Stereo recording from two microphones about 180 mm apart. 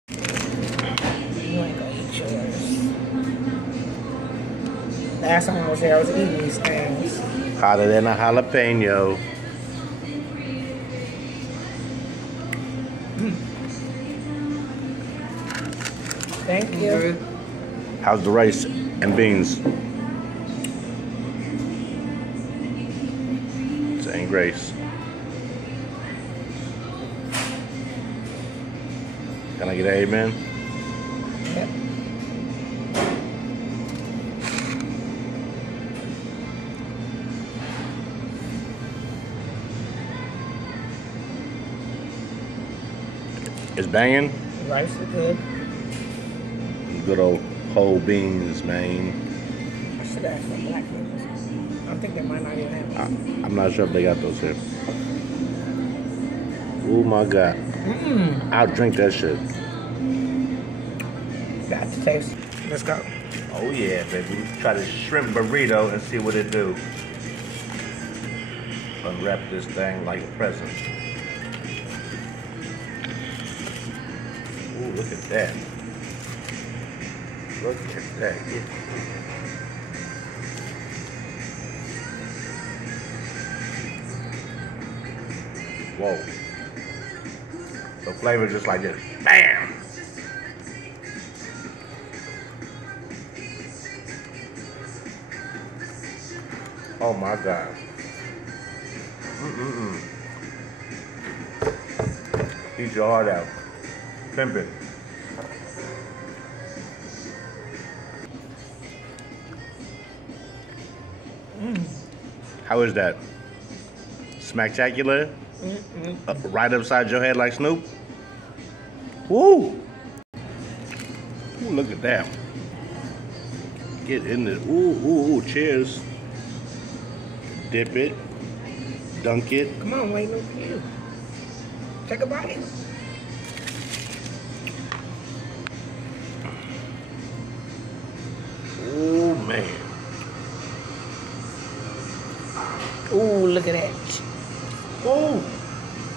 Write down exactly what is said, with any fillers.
You ain't gonna eat yours. Last time I was there, I was eating these things. Hotter than a jalapeno. Mm. Thank you. How's the rice and beans? Saying grace. Can I get an amen? Yep. It's banging. Rice is good. Good old whole beans, man. I should ask for black beans. I think they might not even have those. I'm not sure if they got those here. Oh my God. Mm. I'll drink that shit. Got to taste. Let's go. Oh yeah, baby. Let's try the shrimp burrito and see what it do. Unwrap this thing like a present. Ooh, look at that. Look at that. Yeah. Whoa. The flavor just like this. Bam! Oh my God. Mm-mm-mm. Eat your heart out. Pimpin'. Mm. How is that? Smacktacular? Mm-mm. Uh, right upside your head like Snoop? Woo! Ooh, look at that. Get in there. Ooh, ooh, ooh, cheers. Dip it. Dunk it. Come on, waiting over you. Take a bite. Oh, man. Ooh, look at that. Ooh.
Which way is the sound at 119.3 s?
5° right (ahead or behind).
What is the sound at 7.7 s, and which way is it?
Speech, 10° right (ahead or behind).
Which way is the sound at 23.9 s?
5° right (ahead or behind).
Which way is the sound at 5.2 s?
40° left (ahead or behind).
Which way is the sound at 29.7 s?
10° right (ahead or behind).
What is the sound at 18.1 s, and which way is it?
Speech, centre (ahead or behind).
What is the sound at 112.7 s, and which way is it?
A man's voice, centre (ahead or behind).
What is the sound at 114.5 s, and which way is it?
A man's voice, centre (ahead or behind).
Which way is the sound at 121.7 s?
5° right (ahead or behind).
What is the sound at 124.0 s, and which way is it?
Speech, 10° right (ahead or behind).